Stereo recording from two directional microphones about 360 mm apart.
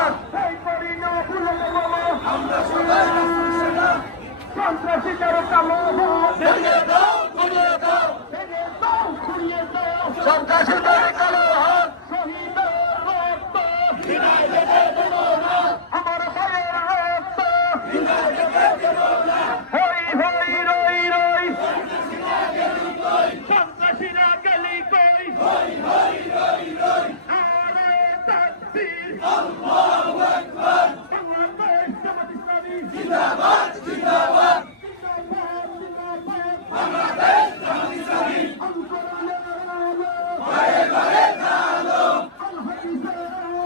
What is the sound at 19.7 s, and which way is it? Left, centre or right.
Music, centre.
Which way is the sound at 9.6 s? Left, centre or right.
Centre.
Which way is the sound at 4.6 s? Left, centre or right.
Centre.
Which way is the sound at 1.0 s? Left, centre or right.
Centre.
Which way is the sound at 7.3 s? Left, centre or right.
Centre.